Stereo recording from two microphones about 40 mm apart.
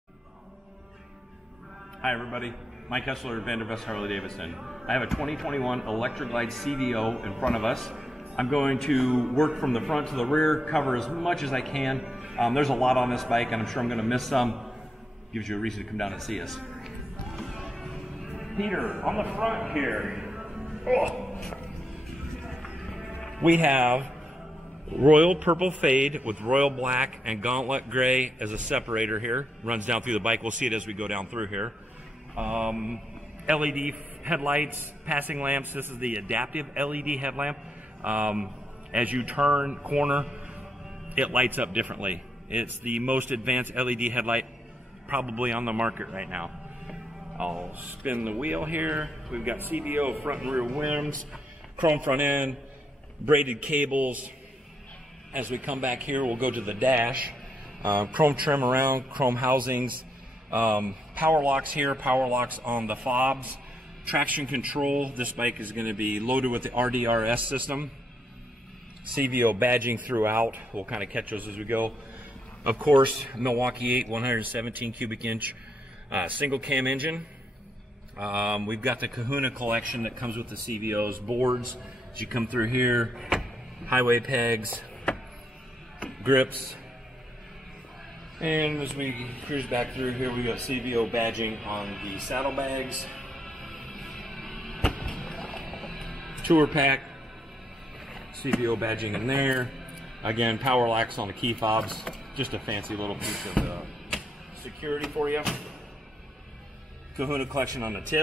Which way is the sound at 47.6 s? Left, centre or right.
Right.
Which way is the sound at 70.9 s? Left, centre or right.
Right.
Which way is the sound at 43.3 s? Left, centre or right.
Right.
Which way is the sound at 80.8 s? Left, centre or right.
Right.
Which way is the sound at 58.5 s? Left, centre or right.
Right.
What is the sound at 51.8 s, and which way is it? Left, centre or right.
Speech, right.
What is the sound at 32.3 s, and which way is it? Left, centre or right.
Mantra, right.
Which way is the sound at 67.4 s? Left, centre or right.
Right.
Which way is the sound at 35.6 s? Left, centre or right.
Right.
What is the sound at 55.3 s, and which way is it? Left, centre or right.
Speech, right.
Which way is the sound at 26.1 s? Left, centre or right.
Right.